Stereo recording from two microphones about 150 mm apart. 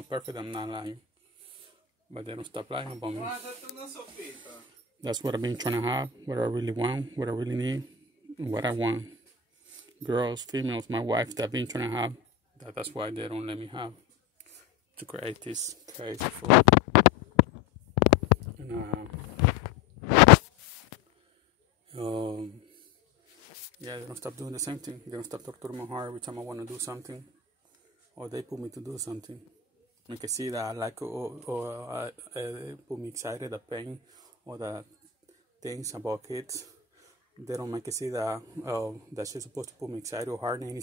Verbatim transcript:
Perfect, I'm not lying. But they don't stop lying about me. That's what I've been trying to have, what I really want, what I really need, and what I want. Girls, females, my wife that I've been trying to have, that, that's why they don't let me have. To create this case for and uh, um, yeah, they don't stop doing the same thing. They don't stop torturing my heart every time I want to do something, or they put me to do something. I can see that I like it, or, or uh, they put me excited, the pain, or the things about kids. They don't make it see that uh, that she's supposed to put me excited or hard.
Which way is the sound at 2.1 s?
35° right (ahead or behind).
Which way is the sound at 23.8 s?
25° right (ahead or behind).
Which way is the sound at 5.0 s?
30° right (ahead or behind).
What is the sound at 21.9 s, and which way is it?
Mantra, 35° right (ahead or behind).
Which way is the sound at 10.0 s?
30° right (ahead or behind).